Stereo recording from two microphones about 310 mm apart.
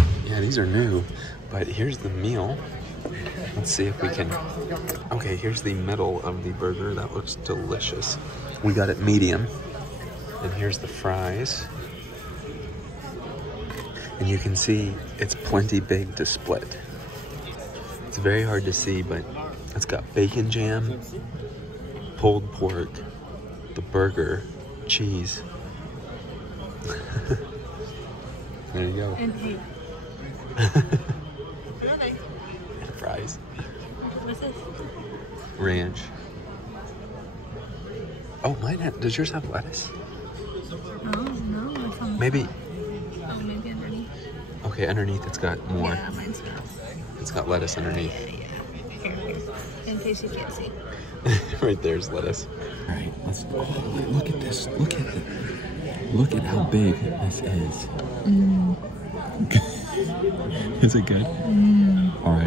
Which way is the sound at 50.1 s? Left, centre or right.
Left.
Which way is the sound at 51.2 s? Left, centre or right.
Centre.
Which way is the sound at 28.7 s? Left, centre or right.
Centre.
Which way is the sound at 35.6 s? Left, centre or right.
Centre.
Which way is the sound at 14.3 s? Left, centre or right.
Centre.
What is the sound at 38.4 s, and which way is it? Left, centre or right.
A man's voice, centre.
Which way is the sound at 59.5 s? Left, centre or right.
Centre.